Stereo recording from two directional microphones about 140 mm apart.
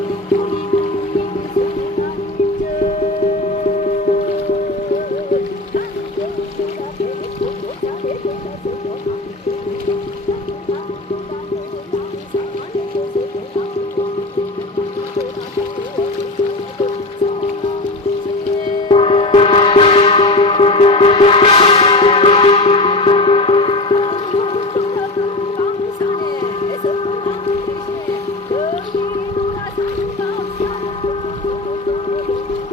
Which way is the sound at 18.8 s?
40° left (ahead or behind).